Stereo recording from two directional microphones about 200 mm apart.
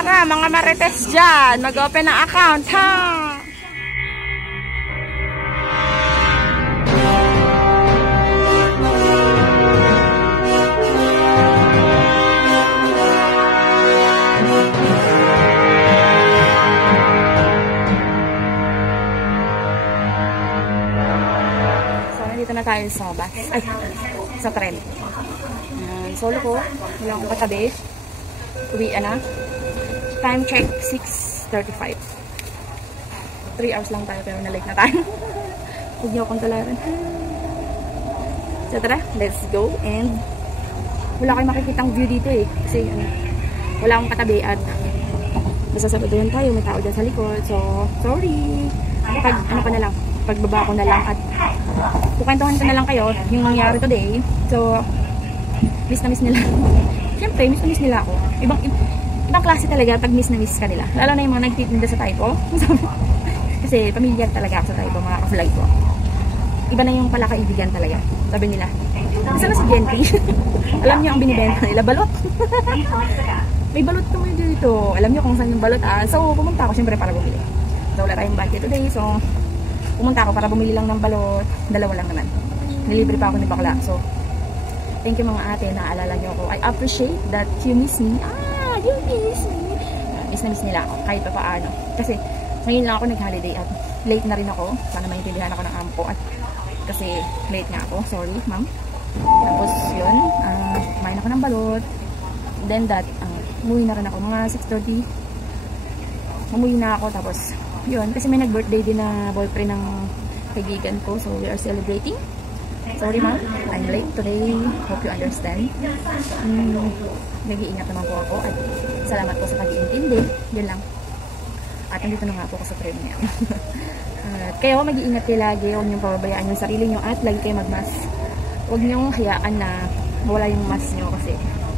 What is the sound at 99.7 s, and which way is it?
A woman's voice, 15° left (ahead or behind).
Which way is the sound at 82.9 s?
15° left (ahead or behind).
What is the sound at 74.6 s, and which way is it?
Speech, 10° left (ahead or behind).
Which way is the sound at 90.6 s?
15° left (ahead or behind).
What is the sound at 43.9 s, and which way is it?
A woman's voice, 5° left (ahead or behind).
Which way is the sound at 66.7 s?
15° left (ahead or behind).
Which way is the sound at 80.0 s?
15° left (ahead or behind).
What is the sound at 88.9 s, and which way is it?
Speech, 20° left (ahead or behind).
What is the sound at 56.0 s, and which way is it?
A woman's voice, 10° left (ahead or behind).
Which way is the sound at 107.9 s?
5° left (ahead or behind).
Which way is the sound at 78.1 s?
10° left (ahead or behind).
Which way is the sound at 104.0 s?
15° left (ahead or behind).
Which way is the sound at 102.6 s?
20° left (ahead or behind).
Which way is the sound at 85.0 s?
15° left (ahead or behind).